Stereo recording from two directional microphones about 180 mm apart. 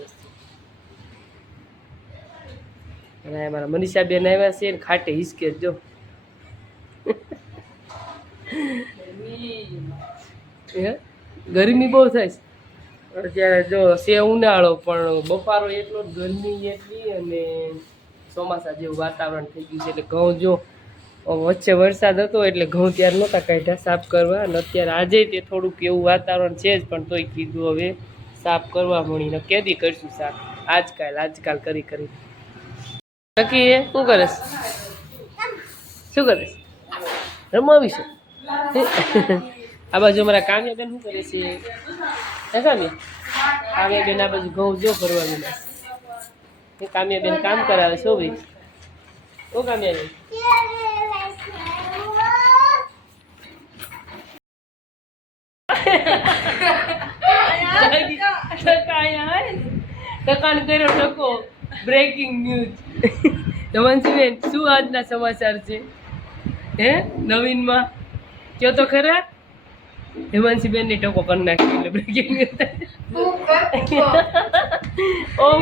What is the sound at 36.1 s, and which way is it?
Speech, 10° left (ahead or behind).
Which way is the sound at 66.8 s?
5° left (ahead or behind).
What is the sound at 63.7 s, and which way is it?
Speech, 5° right (ahead or behind).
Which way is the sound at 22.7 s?
10° left (ahead or behind).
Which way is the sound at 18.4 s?
10° right (ahead or behind).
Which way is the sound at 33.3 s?
Centre (ahead or behind).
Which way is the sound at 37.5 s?
5° left (ahead or behind).